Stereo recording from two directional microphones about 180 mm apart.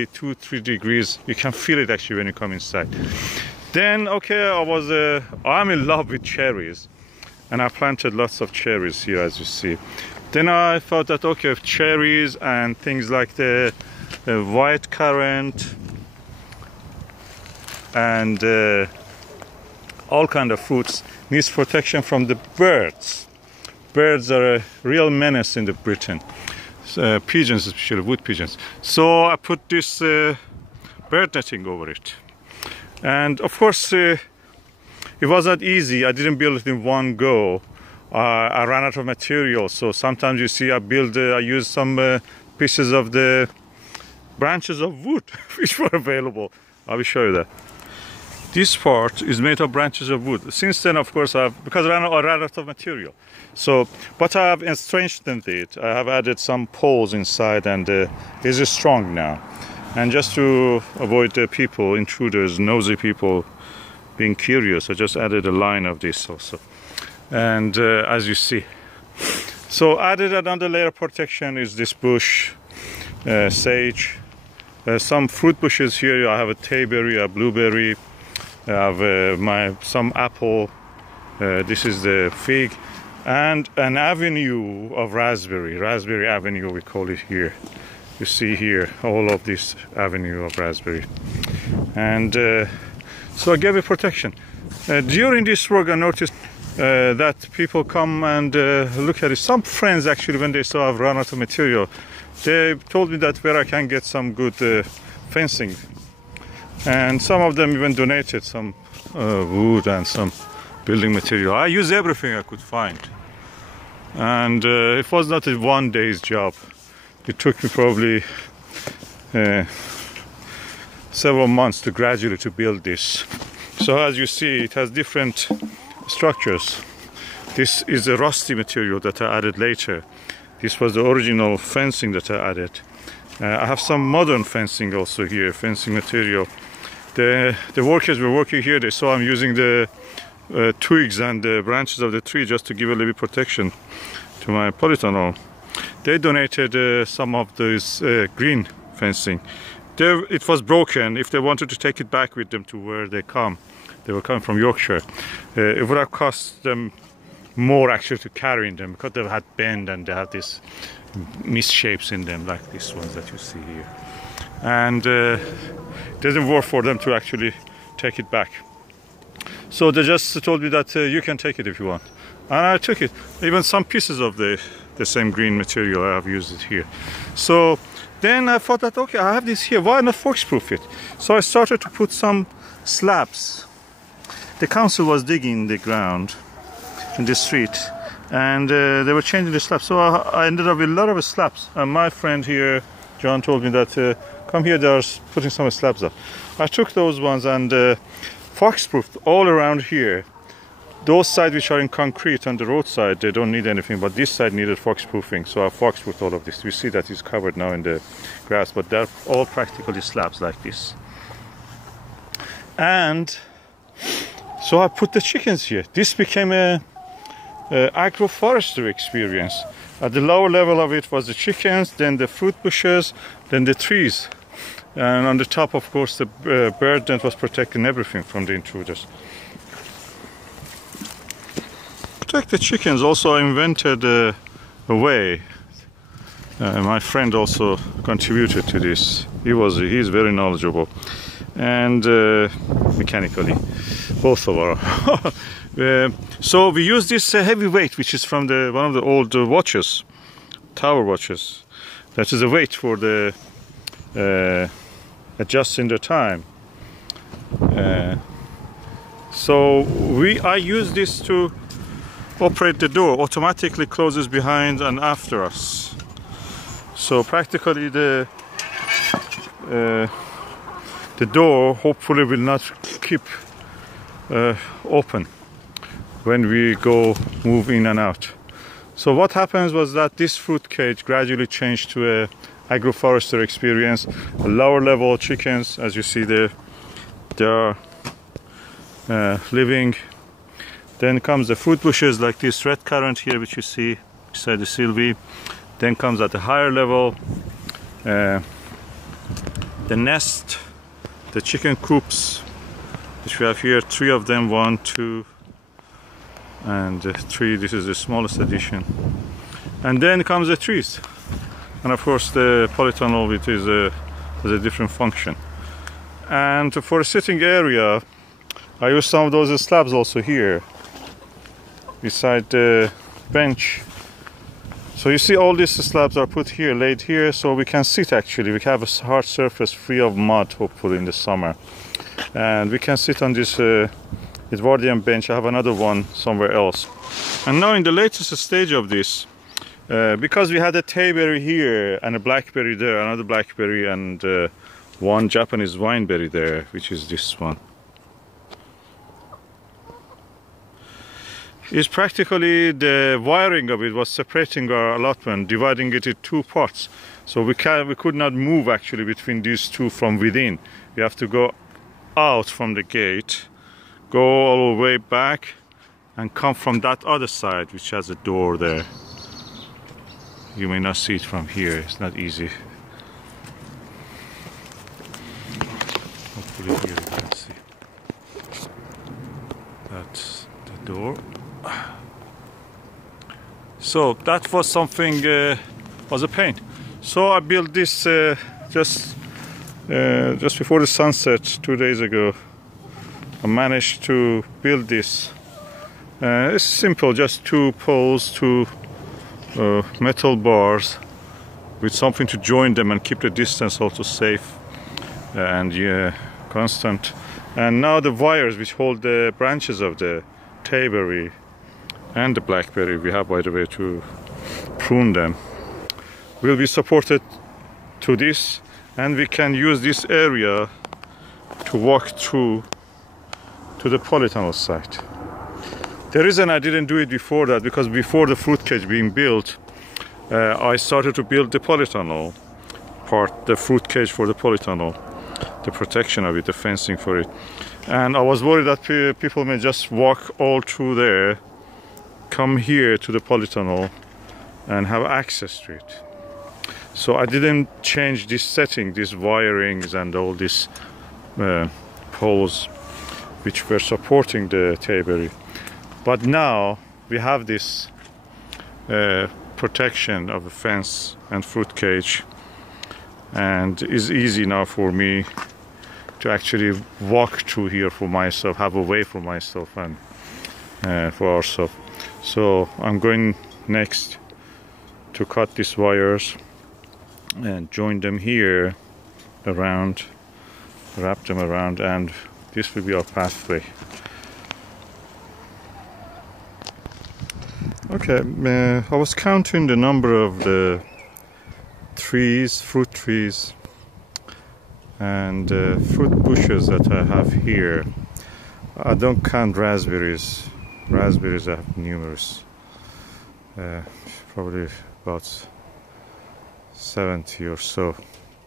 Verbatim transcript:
two, three degrees. You can feel it actually when you come inside. Then, okay, I was, uh, I'm in love with cherries. And I planted lots of cherries here, as you see. Then I thought that, okay, cherries and things like the, the white currant and uh, all kind of fruits needs protection from the birds. Birds are a real menace in the Britain. Uh, pigeons, especially wood pigeons. So I put this uh, bird netting over it, and of course uh, it was not easy. I didn't build it in one go. Uh, I ran out of material, so sometimes you see I build. Uh, I use some uh, pieces of the branches of wood which were available. I will show you that. This part is made of branches of wood. Since then, of course, I've because I ran, I ran out of material. So, but I have strengthened it. I have added some poles inside, and uh, it's strong now. And just to avoid the people, intruders, nosy people being curious, I just added a line of this also. And uh, as you see, so added another layer of protection is this bush, uh, sage, uh, some fruit bushes here. I have a tayberry, a blueberry. I have uh, my some apple. Uh, this is the fig, and an avenue of raspberry. Raspberry avenue, we call it here. You see here all of this avenue of raspberry, and uh, so I gave it protection. Uh, during this work, I noticed uh, that people come and uh, look at it. Some friends actually, when they saw I've run out of material, they told me that where I can get some good uh, fencing. And some of them even donated some uh, wood and some building material. I used everything I could find. And uh, it was not a one day's job. It took me probably uh, several months to gradually to build this. So as you see, it has different structures. This is a rusty material that I added later. This was the original fencing that I added. Uh, I have some modern fencing also here, fencing material. The, the workers were working here, they saw I'm using the uh, twigs and the branches of the tree just to give a little bit protection to my polytunnel. They donated uh, some of this uh, green fencing. They, it was broken. If they wanted to take it back with them to where they come, they were coming from Yorkshire, uh, it would have cost them more actually to carry them, because they had bend and they had these misshapes in them, like these ones that you see here. And uh, it doesn't work for them to actually take it back. So they just told me that uh, you can take it if you want. And I took it. Even some pieces of the, the same green material, I have used it here. So then I thought that, okay, I have this here, why not foxproof it? So I started to put some slabs. The council was digging the ground in the street, and uh, they were changing the slabs. So I, I ended up with a lot of slabs. And my friend here, John, told me that uh, come here, they're putting some slabs up. I took those ones and uh, foxproofed all around here. Those sides which are in concrete on the roadside, they don't need anything, but this side needed foxproofing, so I foxproofed all of this. You see that it's covered now in the grass, but they're all practically slabs like this. And so I put the chickens here. This became a, a agroforestry experience. At the lower level of it was the chickens, then the fruit bushes, then the trees. And on the top, of course, the uh, bird net was protecting everything from the intruders. To protect the chickens, also I invented uh, a way. Uh, my friend also contributed to this. He was he's very knowledgeable, and uh, mechanically, both of our. Uh, so we use this uh, heavy weight, which is from the one of the old uh, watches, tower watches. That is a weight for the uh, adjusting the time. Uh, so we I use this to operate the door. Automatically closes behind and after us. So practically the uh, the door hopefully will not keep uh, open when we go move in and out. So what happens was that this fruit cage gradually changed to a agroforester experience. A lower level chickens, as you see there, they are uh, living. Then comes the fruit bushes like this red currant here, which you see beside the Sylvie. Then comes at the higher level uh, the nest, the chicken coops, which we have here, three of them, one, two, and uh, three. This is the smallest addition. And then comes the trees, and of course the polytunnel, which is a, has a different function. And for a sitting area, I use some of those slabs also here beside the bench. So you see all these slabs are put here, laid here, so we can sit actually. We have a hard surface free of mud, hopefully in the summer. And we can sit on this uh, Edwardian bench. I have another one somewhere else. And now in the latest stage of this, uh, because we had a tayberry here and a blackberry there, another blackberry and uh, one Japanese wineberry there, which is this one. Is practically the wiring of it was separating our allotment, dividing it into two parts. So we can we could not move actually between these two from within. We have to go out from the gate, go all the way back, and come from that other side, which has a door there. You may not see it from here. It's not easy. Hopefully here you can see. That's the door. So that was something, uh, was a pain. So I built this uh, just uh, just before the sunset two days ago. I managed to build this. Uh, it's simple, just two poles, two uh, metal bars with something to join them and keep the distance also safe and yeah, constant. And now the wires which hold the branches of the tayberry and the blackberry, we have by the way to prune them, will be supported to this, and we can use this area to walk through to the polytunnel site. The reason I didn't do it before that, because before the fruit cage being built, uh, I started to build the polytunnel part, the fruit cage for the polytunnel, the protection of it, the fencing for it. And I was worried that pe people may just walk all through there, come here to the polytunnel and have access to it. So I didn't change this setting, these wirings and all these uh, poles which were supporting the tayberry. But now we have this uh, protection of a fence and fruit cage, and it's easy now for me to actually walk through here for myself, have a way for myself and uh, for ourselves. So I'm going next to cut these wires and join them here around, wrap them around, and this will be our pathway. Okay, uh, I was counting the number of the trees, fruit trees and uh, fruit bushes that I have here. I don't count raspberries. Raspberries I have numerous, uh, probably about seventy or so.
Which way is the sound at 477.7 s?
10° right (ahead or behind).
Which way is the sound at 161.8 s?
20° right (ahead or behind).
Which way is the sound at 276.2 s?
Centre (ahead or behind).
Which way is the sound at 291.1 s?
Centre (ahead or behind).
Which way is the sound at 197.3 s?
25° right (ahead or behind).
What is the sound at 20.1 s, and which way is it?
Speech, 5° left (ahead or behind).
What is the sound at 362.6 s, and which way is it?
Speech, 5° right (ahead or behind).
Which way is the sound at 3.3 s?
20° right (ahead or behind).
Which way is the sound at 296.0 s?
5° right (ahead or behind).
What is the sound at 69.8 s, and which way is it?
Speech, 15° right (ahead or behind).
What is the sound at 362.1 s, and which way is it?
Speech, 20° right (ahead or behind).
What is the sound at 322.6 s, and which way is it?
Speech, 5° left (ahead or behind).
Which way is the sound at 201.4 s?
15° right (ahead or behind).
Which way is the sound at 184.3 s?
5° left (ahead or behind).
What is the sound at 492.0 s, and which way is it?
Speech, 10° right (ahead or behind).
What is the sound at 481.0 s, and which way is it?
Speech, 5° right (ahead or behind).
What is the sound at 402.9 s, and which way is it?
Speech, 30° left (ahead or behind).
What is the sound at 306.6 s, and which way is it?
Speech, 10° left (ahead or behind).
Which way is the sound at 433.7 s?
5° right (ahead or behind).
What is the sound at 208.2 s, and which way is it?
Speech, 5° right (ahead or behind).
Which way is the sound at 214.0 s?
20° right (ahead or behind).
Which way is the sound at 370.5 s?
5° left (ahead or behind).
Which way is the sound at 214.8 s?
15° right (ahead or behind).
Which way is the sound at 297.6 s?
5° right (ahead or behind).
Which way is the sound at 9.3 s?
25° right (ahead or behind).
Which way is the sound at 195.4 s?
5° left (ahead or behind).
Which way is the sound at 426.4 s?
Centre (ahead or behind).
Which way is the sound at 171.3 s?
10° right (ahead or behind).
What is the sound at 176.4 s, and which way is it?
Speech, 20° right (ahead or behind).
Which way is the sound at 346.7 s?
5° left (ahead or behind).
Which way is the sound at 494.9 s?
15° right (ahead or behind).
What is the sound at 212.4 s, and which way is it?
Speech, 15° right (ahead or behind).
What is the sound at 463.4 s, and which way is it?
Speech, 10° right (ahead or behind).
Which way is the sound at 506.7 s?
10° right (ahead or behind).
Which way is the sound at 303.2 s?
Centre (ahead or behind).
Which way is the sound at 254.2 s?
Centre (ahead or behind).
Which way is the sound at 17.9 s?
5° left (ahead or behind).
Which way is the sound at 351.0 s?
10° left (ahead or behind).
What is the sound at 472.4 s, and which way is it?
Speech, 10° right (ahead or behind).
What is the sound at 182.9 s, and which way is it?
Speech, 5° left (ahead or behind).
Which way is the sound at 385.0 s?
20° right (ahead or behind).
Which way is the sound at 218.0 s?
20° right (ahead or behind).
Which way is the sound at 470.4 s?
10° right (ahead or behind).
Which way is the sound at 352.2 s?
10° right (ahead or behind).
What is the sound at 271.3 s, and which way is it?
Speech, 5° right (ahead or behind).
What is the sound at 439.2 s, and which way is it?
Speech, 20° right (ahead or behind).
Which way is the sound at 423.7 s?
5° left (ahead or behind).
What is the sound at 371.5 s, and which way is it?
Speech, 10° right (ahead or behind).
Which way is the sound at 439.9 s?
10° right (ahead or behind).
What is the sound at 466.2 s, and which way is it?
Speech, 20° right (ahead or behind).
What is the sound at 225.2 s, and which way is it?
Speech, 15° right (ahead or behind).